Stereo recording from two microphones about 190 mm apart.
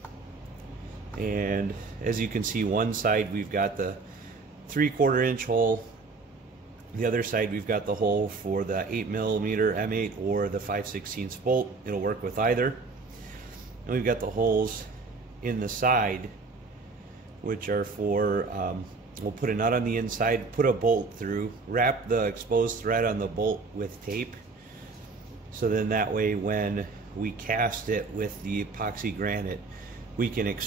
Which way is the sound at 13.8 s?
50° right (ahead or behind).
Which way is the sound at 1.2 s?
45° right (ahead or behind).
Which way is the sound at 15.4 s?
45° right (ahead or behind).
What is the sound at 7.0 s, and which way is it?
Speech, 45° right (ahead or behind).